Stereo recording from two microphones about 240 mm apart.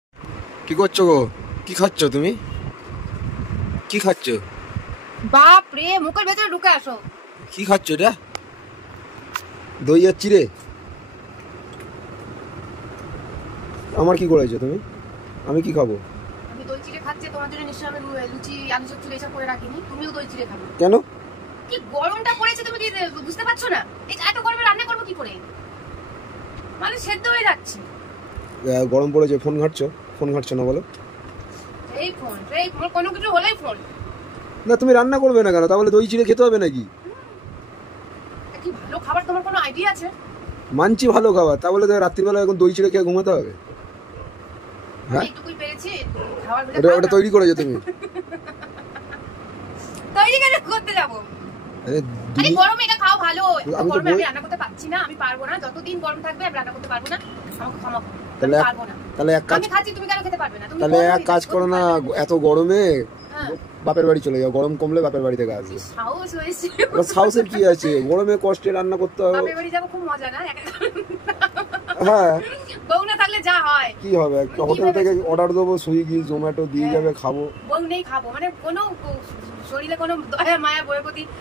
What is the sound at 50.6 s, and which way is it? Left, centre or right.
A man's voice, centre.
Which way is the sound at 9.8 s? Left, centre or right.
Centre.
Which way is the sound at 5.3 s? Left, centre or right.
Right.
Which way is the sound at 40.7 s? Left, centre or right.
Centre.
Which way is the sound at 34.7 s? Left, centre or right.
Centre.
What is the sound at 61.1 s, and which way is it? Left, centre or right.
Speech, centre.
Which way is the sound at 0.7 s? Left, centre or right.
Centre.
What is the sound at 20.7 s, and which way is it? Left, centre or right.
Speech, centre.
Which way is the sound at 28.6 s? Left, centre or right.
Centre.